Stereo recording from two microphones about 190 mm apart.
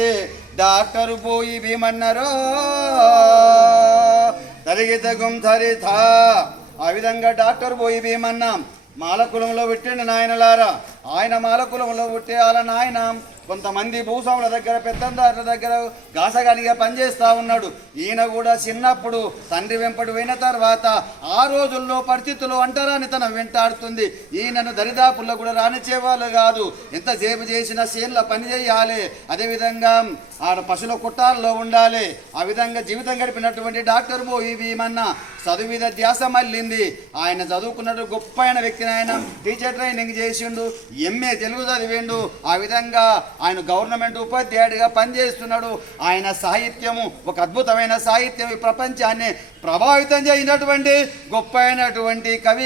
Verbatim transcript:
Doctor పోయి భీమన్నారో తరిగిత గుంధరిత. ఆ విధంగా డాక్టర్ పోయి భీమన్నాం మాలకులంలో పుట్టిండు నాయనలారా. ఆయన మాలకులంలో పుట్టే వాళ్ళ నాయన కొంతమంది భూస్వాముల దగ్గర పెద్దందారుల దగ్గర గాసగానిగా పనిచేస్తూ ఉన్నాడు. ఈయన కూడా చిన్నప్పుడు తండ్రి వెంపడి పోయిన తర్వాత ఆ రోజుల్లో పరిస్థితులు అంటరాని తన వెంటాడుతుంది. ఈయనను దరిదాపుల్లో కూడా రానిచ్చేవాళ్ళు కాదు. ఎంతసేపు చేసినా చేనులో పని చేయాలి, అదేవిధంగా ఆ పశువుల కుట్టాల్లో ఉండాలి. ఆ విధంగా జీవితం గడిపినటువంటి డాక్టర్ పోయి భీమన్న చదువు మీద ధ్యాస మళ్ళింది. ఆయన చదువుకున్నట్టు గొప్ప అయిన వ్యక్తిని ఆయన టీచర్ ట్రైనింగ్ చేసిండు, ఎంఏ తెలుగు చదివిండు. ఆ విధంగా ఆయన గవర్నమెంట్ ఉపాధ్యాయుడిగా పనిచేస్తున్నాడు. ఆయన సాహిత్యము ఒక అద్భుతమైన సాహిత్యం, ఈ ప్రపంచాన్ని ప్రభావితం చేసినటువంటి గొప్ప అయినటువంటి కవి.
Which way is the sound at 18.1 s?
10° right (ahead or behind).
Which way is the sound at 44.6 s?
30° right (ahead or behind).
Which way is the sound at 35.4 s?
10° right (ahead or behind).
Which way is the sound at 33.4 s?
10° right (ahead or behind).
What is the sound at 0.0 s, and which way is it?
Mantra, 5° right (ahead or behind).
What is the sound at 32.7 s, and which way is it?
A man's voice, 30° right (ahead or behind).